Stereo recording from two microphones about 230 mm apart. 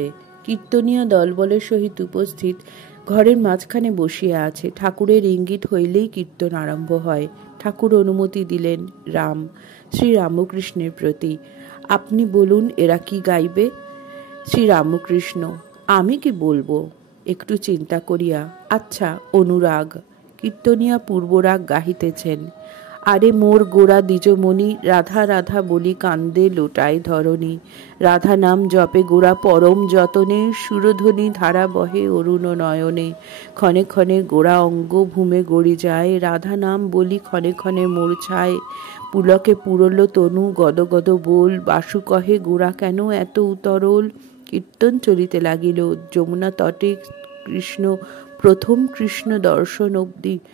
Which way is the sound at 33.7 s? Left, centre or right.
Right.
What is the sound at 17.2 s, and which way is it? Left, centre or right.
Speech, right.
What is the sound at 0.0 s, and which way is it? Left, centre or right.
Speech, right.